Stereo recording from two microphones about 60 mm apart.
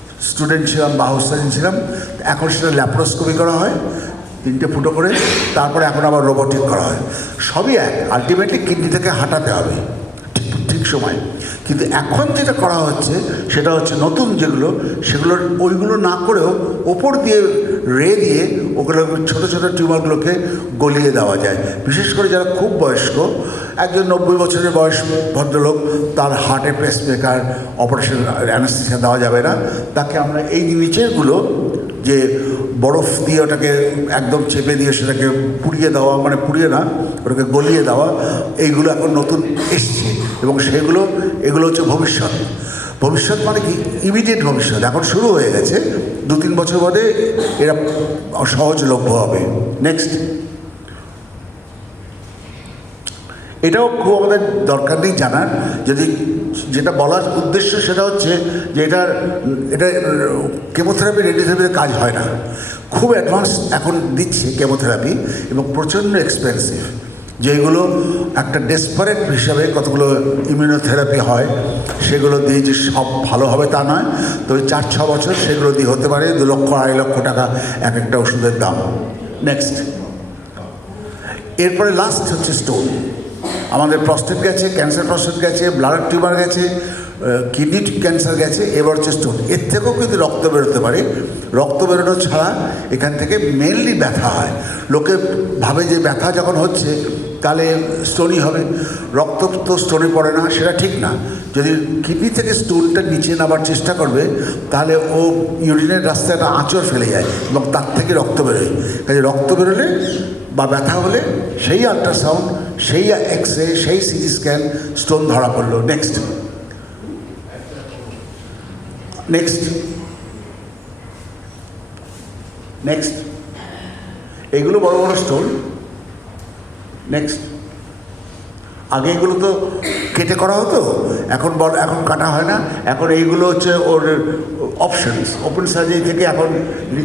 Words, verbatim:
Student ছিলাম বা house surgeon ছিলাম, এখন সেটা ল্যাপ্রোস্কোপি করা হয় তিনটে ফুটো করে, তারপরে এখন আবার রোবোটিক করা হয়। সবই এক, আলটিমেটলি কিডনি থেকে হাঁটাতে হবে ঠিক ঠিক সময়। কিন্তু এখন যেটা করা হচ্ছে সেটা হচ্ছে নতুন যেগুলো, সেগুলো ওইগুলো না করেও ওপর দিয়ে রে দিয়ে ওগুলো ছোটো ছোটো টিউমারগুলোকে গলিয়ে দেওয়া যায়। বিশেষ করে যারা খুব বয়স্ক, একজন নব্বই বছরের বয়স ভদ্রলোক, তার হার্টে পেসমেকার অপারেশন অ্যানেস্থেসিয়া দেওয়া যাবে না, তাকে আমরা এই নিচেরগুলো যে বরফ দিয়ে ওটাকে একদম চেপে দিয়ে সেটাকে পুড়িয়ে দেওয়া, মানে পুড়িয়ে না ওটাকে গলিয়ে দেওয়া, এইগুলো এখন নতুন এসছে এবং সেগুলো এগুলো হচ্ছে ভবিষ্যৎ। ভবিষ্যৎ মানে কি? ইমিডিয়েট ভবিষ্যৎ, এখন শুরু হয়ে গেছে, দু তিন বছর বাদে এরা সহজলভ্য হবে। নেক্সট, এটাও খুব আমাদের দরকার নেই জানার, যদি যেটা বলার উদ্দেশ্য সেটা হচ্ছে যে এটা এটা কেমোথেরাপি রেডিওথেরাপিতে কাজ হয় না। খুব অ্যাডভান্স এখন দিচ্ছে কেমোথেরাপি এবং প্রচণ্ড এক্সপেন্সিভ, যেগুলো একটা ডেসপারেট হিসাবে কতগুলো ইমিউনোথেরাপি হয়, সেগুলো দিয়ে যে সব ভালো হবে তা নয়, তবে চার ছ বছর সেগুলো দিয়ে হতে পারে দু লক্ষ আড়াই লক্ষ টাকা এক একটা ওষুধের দাম। নেক্সট, এরপরে লাস্ট হচ্ছে স্টোন। আমাদের প্রস্টেট গেছে, ক্যান্সার প্রস্টেট গেছে, ব্লাডার টিউমার গেছে, কিডনি ক্যান্সার গেছে, এবার হচ্ছে স্টোন। এর থেকেও কিন্তু রক্ত বেরোতে পারে। রক্ত বেরোনো ছাড়া এখান থেকে মেনলি ব্যথা হয়। লোকে ভাবে যে ব্যথা যখন হচ্ছে তাহলে স্টোনই হবে, রক্ত তো স্টোনে পড়ে না, সেটা ঠিক না। যদি কিডনি থেকে স্টোনটা নিচে নামার চেষ্টা করবে তাহলে ও ইউরিনের রাস্তায় একটা আঁচড় ফেলে যায় এবং তার থেকে রক্ত বেরোয়। কাজে রক্ত বেরোলে বা ব্যথা হলে সেই আল্ট্রাসাউন্ড, সেই এক্স রে, সেই সিটি স্ক্যান, স্টোন ধরা পড়লো। নেক্সট নেক্সট নেক্সট এইগুলো বড় বড় স্টোন। নেক্সট, আগে এগুলো তো কেটে করা হতো, এখন বল এখন কাটা হয় না, এখন এইগুলো হচ্ছে ওর অপশানস। ওপেন সার্জারি থেকে এখন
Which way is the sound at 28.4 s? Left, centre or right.
Right.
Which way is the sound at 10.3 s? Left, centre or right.
Right.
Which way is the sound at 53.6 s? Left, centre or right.
Right.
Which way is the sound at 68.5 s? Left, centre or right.
Right.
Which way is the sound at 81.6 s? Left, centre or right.
Right.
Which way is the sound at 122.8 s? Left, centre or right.
Right.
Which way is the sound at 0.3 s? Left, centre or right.
Right.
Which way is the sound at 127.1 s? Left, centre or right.
Right.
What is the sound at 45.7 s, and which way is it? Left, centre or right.
A man's voice, right.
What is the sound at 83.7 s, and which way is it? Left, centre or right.
A man's voice, right.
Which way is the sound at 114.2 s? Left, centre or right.
Right.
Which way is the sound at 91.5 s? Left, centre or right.
Right.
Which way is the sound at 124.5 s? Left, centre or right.
Right.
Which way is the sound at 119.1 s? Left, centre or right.
Right.